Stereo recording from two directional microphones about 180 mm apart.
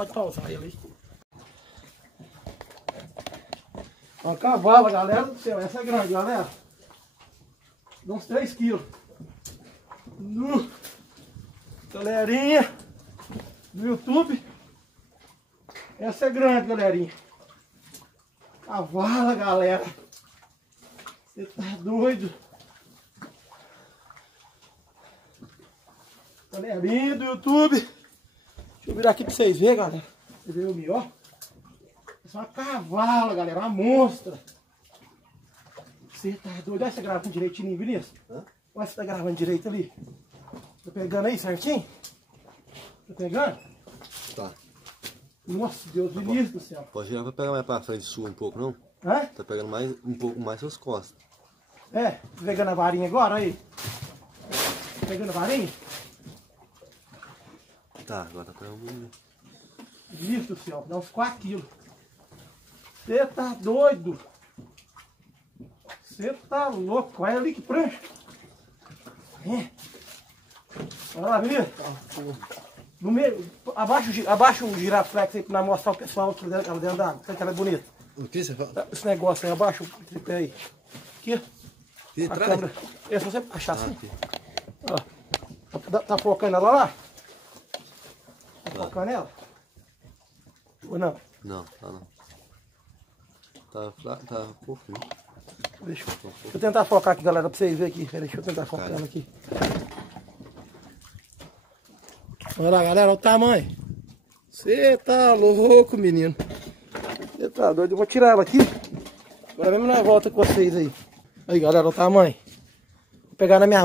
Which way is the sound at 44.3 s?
35° right (ahead or behind).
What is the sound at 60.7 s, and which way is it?
Speech, 5° left (ahead or behind).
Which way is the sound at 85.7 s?
Centre (ahead or behind).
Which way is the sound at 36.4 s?
10° left (ahead or behind).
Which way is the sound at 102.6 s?
45° right (ahead or behind).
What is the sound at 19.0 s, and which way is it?
Speech, centre (ahead or behind).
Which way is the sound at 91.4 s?
25° right (ahead or behind).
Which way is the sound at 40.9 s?
20° left (ahead or behind).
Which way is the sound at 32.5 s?
5° left (ahead or behind).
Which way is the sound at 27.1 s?
20° left (ahead or behind).